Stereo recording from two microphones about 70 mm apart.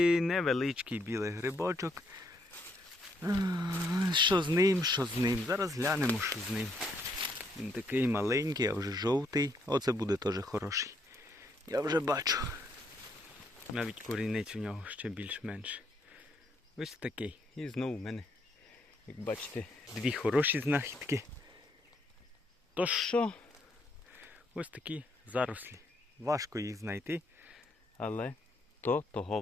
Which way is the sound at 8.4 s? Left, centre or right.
Right.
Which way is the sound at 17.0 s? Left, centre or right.
Centre.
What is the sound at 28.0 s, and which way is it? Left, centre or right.
Speech, left.